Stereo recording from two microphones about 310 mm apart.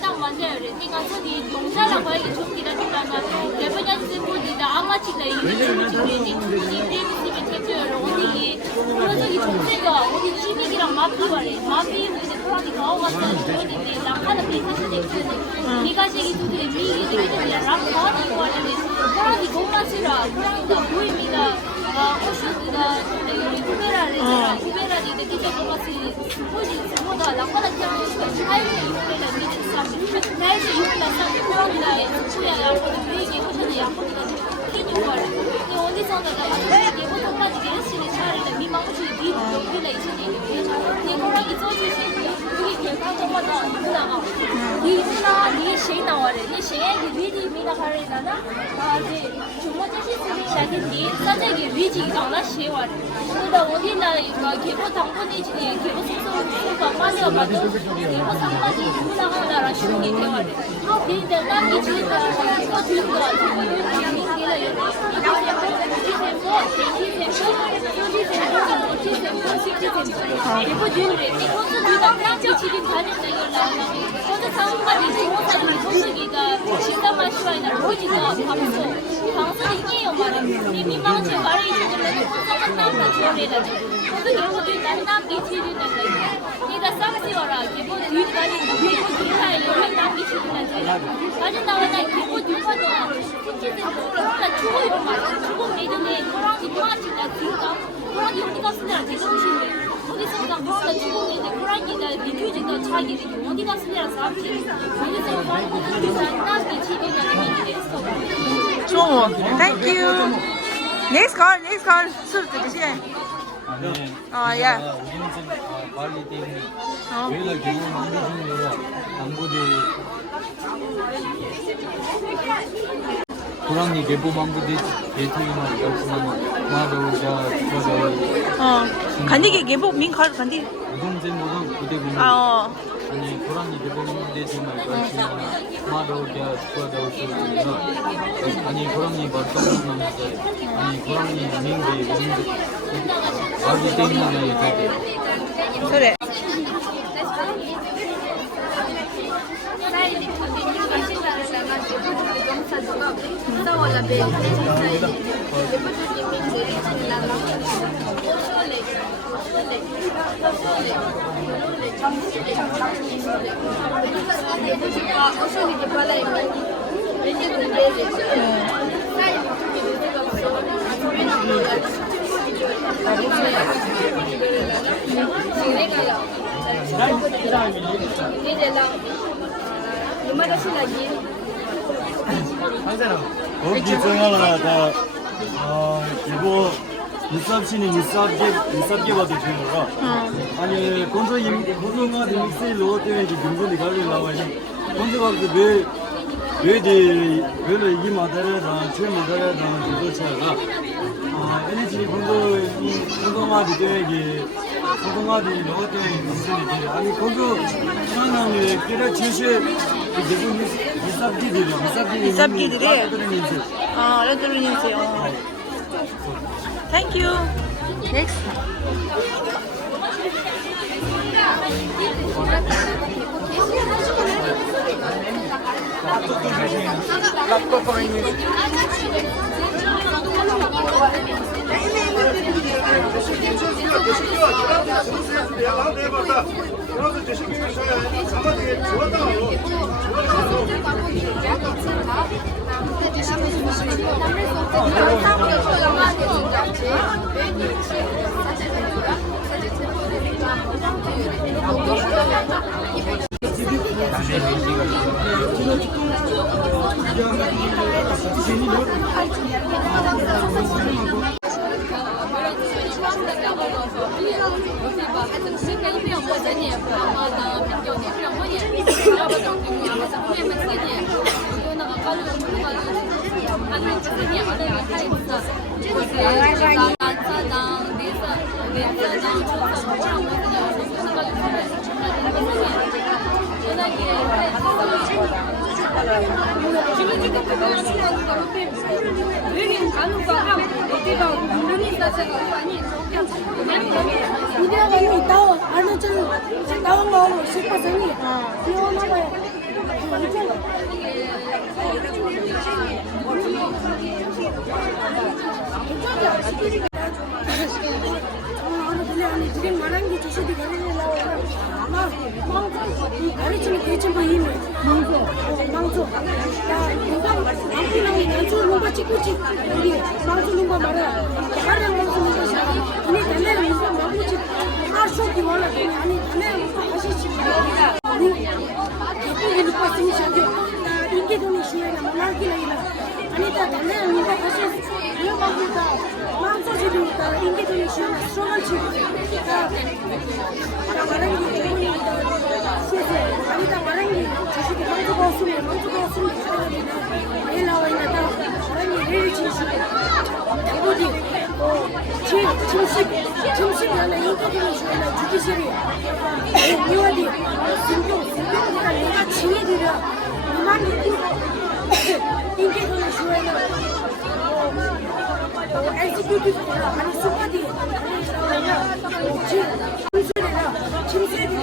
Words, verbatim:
만져요. 그러니까 저기 용사라고 하기 좋기는 하지만 대부분 스포츠가 아마추어가 있는 중에 중이 비행기를 택배로 어디 그런 저기 정세가 어디 주민이랑 마피와래 마피 이제 토라니 가오가서 어디 낙하는 비가시 비가시기 두대 미기 되게 락하니 거라니 토라니 고마시라 토라니가 보입니다. 아, 오셔가 우베라를 우베라를 이렇게 잡아서 스포츠 스포츠가 낙하는 경우가 하이웨이 우베라 미는 사람 다시 육나서 토라니가 수야야 우리에게 오셔는 약속도 기념을 이 어디서 내가 이게 보통까지 열심히 차를 미망치 뒤로 우리가 있으니 이 토라니 써주시 여기 결과적마다 누나가 니나 니谁나와래 니谁리디 미나 가래나나 아 이제 주모자시 쓰는 샤긴디 사제기 리지가 나 쉐와래 그러다 어디나 이거 개보 당분이 지니 개보 속속가 빠져가도 개보 상까지 누나가 나라 쉬게 되와래 아 근데 나기 지가 이거 들고 가지고 이게 이거 이거 개보 준비 이거 누나 딱 지금 다녔다 이거 저도 상까지 좋은 소식이가 진짜 맛있어요. 로지가 방송 방송 이게요 말은 이 미망치 말이 있으면 항상 남자 좋아해다. 저도 이거들 남기 치주는 거. 네가 쌍시와라 기본 뒤다리 기본 뒤다 이거 남기 치주는 거. 아주 나와나 기본 뒤파도 진짜 그러나 죽어 이런 말. 죽어 내년에 그런 이마치가 진짜 그런 어디가 쓰냐 제정신이. 어디서 그런 죽음인데 그러니까 리뷰지도 자기들이 어디가 쓰냐 사람들이 어디서 그런 남기 치주는 거. 좋아, thank you. Next call, next call. 술 드시게. 네. 아, 예. 우리는 좀 관리 때문에 저희가 결국은 인도중으로 망고들 고랑이 개보 망고들 데이터기만 없으면 마도자 저저 어 간디게 개보 민칼 간디 우동생 모두 부대군 아 어. 아니 고랑이 개보 망고들 정말 관심이 마도자 저저 저저 아니 고랑이 버터는 아니 고랑이 민게 민게 아기 때문에 되게 그래. 거기 정하나 다 어, 이거 Nisabshini nisabje nisabje bade chunora. Ani konzo yim konzo nga de mixe lo te ji gunzo ni ga la wa ni. Konzo ga de be be de be le yi ma da ra chue ma da ra gunzo cha ga. Ah ani ji konzo konzo nga de de ji konzo nga de lo te mixe ni de. Ani konzo na ni kira cheshe de bu nisabji de nisabji nisabji de. Ah la to ni se. Thank you. Next. executive,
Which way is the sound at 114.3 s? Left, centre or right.
Centre.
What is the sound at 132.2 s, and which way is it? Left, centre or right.
A woman's voice, left.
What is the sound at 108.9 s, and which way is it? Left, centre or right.
A woman's voice, centre.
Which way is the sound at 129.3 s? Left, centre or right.
Centre.